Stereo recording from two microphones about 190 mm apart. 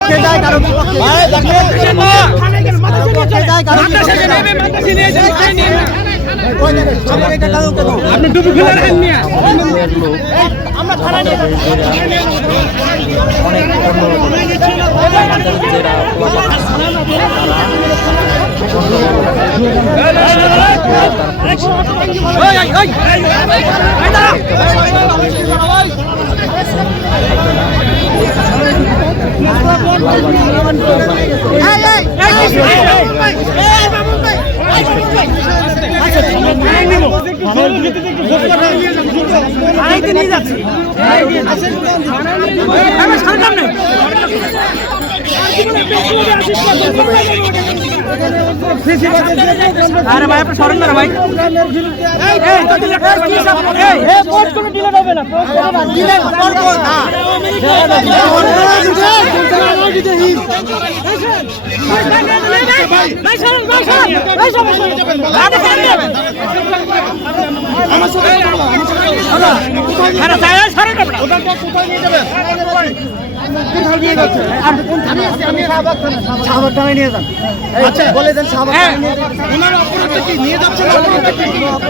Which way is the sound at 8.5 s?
55° left (ahead or behind).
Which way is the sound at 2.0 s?
5° left (ahead or behind).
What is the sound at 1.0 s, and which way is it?
Speech, 20° left (ahead or behind).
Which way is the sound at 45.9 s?
35° right (ahead or behind).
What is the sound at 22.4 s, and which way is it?
Speech, centre (ahead or behind).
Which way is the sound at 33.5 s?
35° left (ahead or behind).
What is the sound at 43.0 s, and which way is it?
Chatter, 15° left (ahead or behind).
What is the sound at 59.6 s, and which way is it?
Speech, 40° left (ahead or behind).